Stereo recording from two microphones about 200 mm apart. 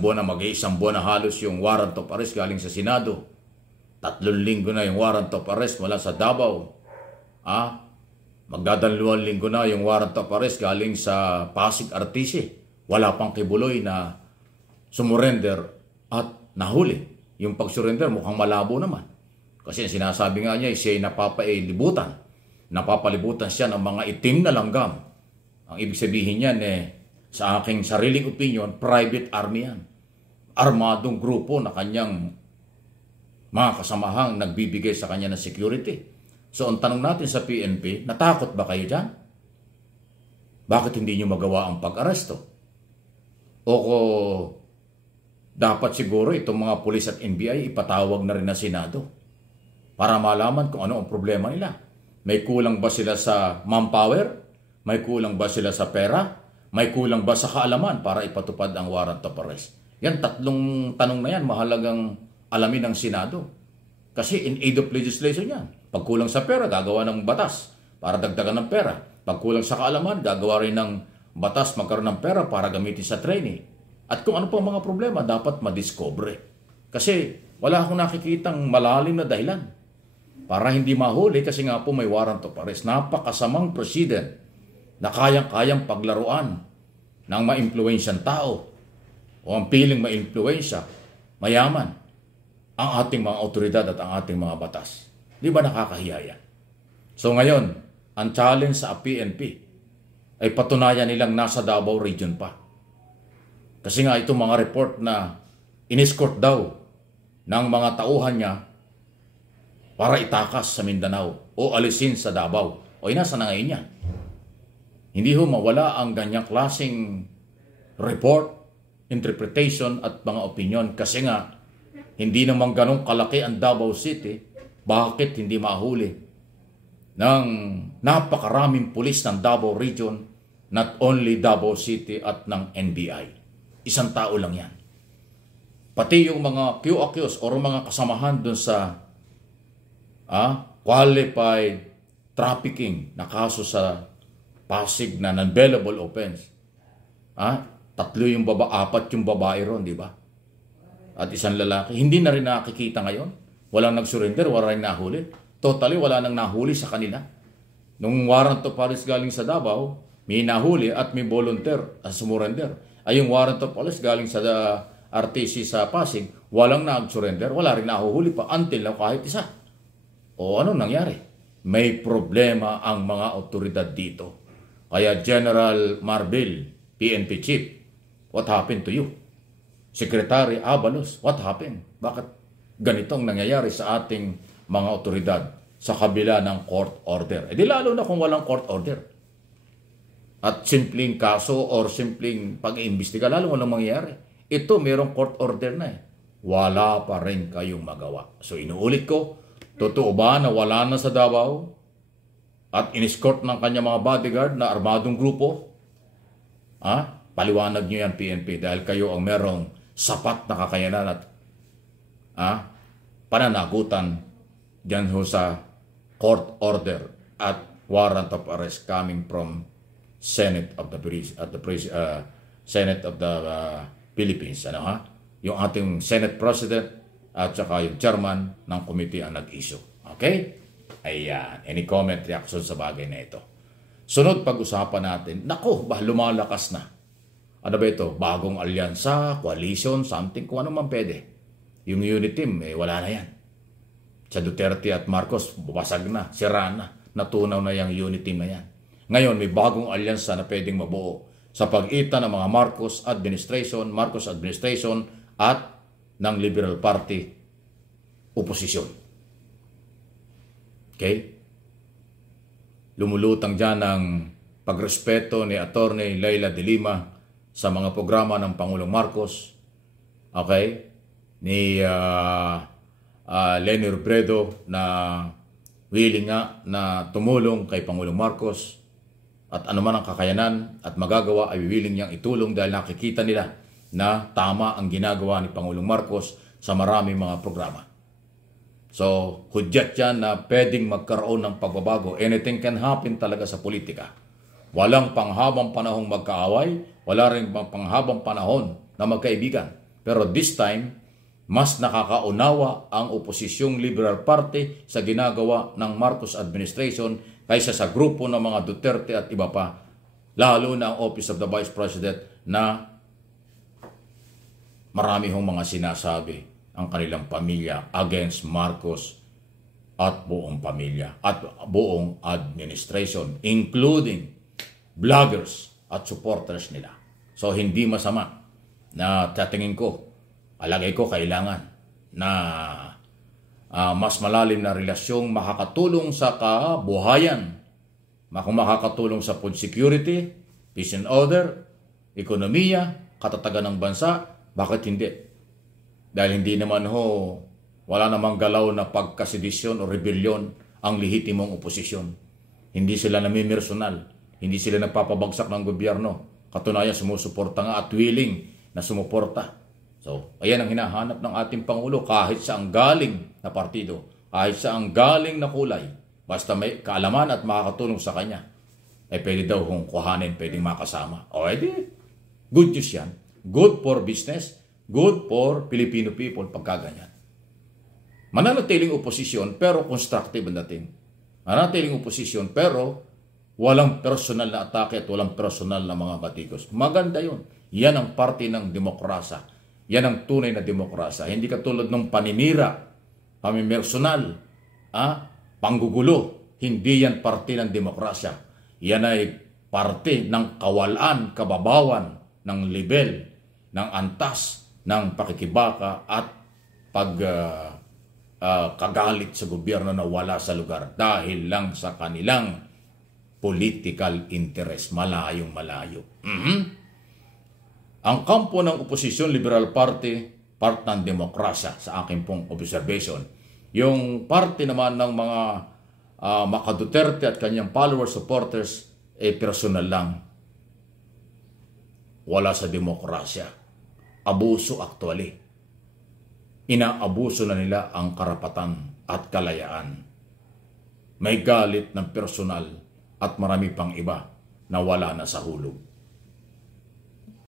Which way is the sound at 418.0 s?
5° right (ahead or behind).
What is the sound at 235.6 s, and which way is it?
Speech, 10° right (ahead or behind).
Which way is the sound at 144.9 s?
10° right (ahead or behind).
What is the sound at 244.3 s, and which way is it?
Speech, 5° right (ahead or behind).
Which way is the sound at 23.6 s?
10° right (ahead or behind).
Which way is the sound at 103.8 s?
5° right (ahead or behind).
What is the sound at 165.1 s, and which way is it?
Speech, 10° right (ahead or behind).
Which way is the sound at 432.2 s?
5° right (ahead or behind).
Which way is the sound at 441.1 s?
10° right (ahead or behind).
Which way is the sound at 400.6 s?
5° right (ahead or behind).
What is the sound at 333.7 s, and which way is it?
Speech, 10° right (ahead or behind).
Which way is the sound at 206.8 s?
10° right (ahead or behind).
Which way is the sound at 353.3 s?
10° right (ahead or behind).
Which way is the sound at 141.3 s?
5° right (ahead or behind).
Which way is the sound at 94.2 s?
10° right (ahead or behind).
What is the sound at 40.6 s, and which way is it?
Speech, 10° right (ahead or behind).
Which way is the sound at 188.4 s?
10° right (ahead or behind).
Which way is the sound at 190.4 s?
10° right (ahead or behind).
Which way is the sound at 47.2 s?
10° right (ahead or behind).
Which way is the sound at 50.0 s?
10° right (ahead or behind).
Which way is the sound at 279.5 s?
5° right (ahead or behind).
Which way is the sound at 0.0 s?
10° right (ahead or behind).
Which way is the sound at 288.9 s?
5° right (ahead or behind).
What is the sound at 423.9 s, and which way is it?
Speech, 5° right (ahead or behind).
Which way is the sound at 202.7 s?
10° right (ahead or behind).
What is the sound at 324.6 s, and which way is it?
Finger snapping, 25° right (ahead or behind).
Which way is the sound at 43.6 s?
10° right (ahead or behind).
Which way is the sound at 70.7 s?
10° right (ahead or behind).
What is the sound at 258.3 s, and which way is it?
Speech, 10° right (ahead or behind).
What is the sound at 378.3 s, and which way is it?
A man's voice, 5° right (ahead or behind).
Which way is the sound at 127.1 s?
5° right (ahead or behind).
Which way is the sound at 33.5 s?
5° right (ahead or behind).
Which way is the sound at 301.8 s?
5° right (ahead or behind).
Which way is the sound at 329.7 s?
10° right (ahead or behind).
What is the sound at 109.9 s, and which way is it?
Speech, 5° right (ahead or behind).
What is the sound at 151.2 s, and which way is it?
Speech, 5° right (ahead or behind).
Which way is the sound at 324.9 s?
5° right (ahead or behind).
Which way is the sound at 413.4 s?
5° right (ahead or behind).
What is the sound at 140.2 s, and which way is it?
A man's voice, 5° right (ahead or behind).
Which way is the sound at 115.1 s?
10° right (ahead or behind).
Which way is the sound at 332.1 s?
10° right (ahead or behind).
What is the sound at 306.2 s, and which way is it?
A man's voice, 10° right (ahead or behind).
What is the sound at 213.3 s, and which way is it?
Speech, 10° right (ahead or behind).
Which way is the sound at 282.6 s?
5° right (ahead or behind).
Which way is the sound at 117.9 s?
10° right (ahead or behind).